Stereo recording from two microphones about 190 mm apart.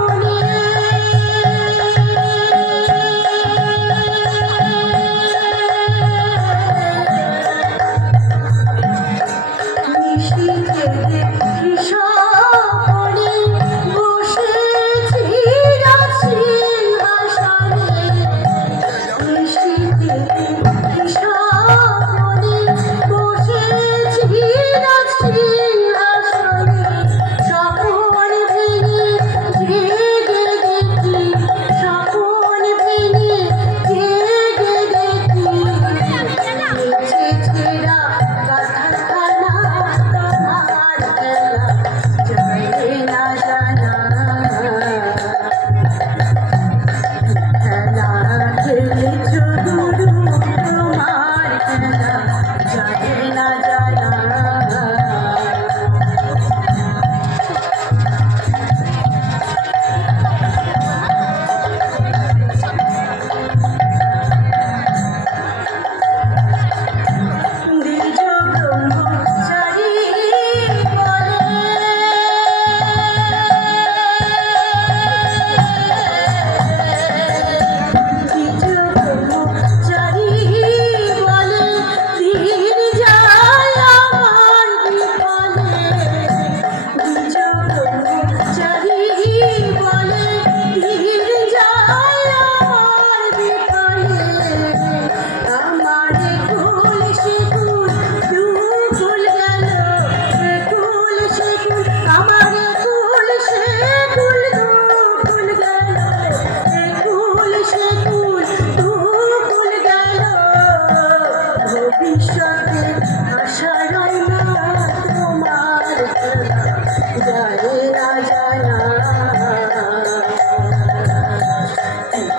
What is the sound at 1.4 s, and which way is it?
Music, 40° left (ahead or behind).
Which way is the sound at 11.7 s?
45° left (ahead or behind).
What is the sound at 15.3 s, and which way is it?
Music, 40° left (ahead or behind).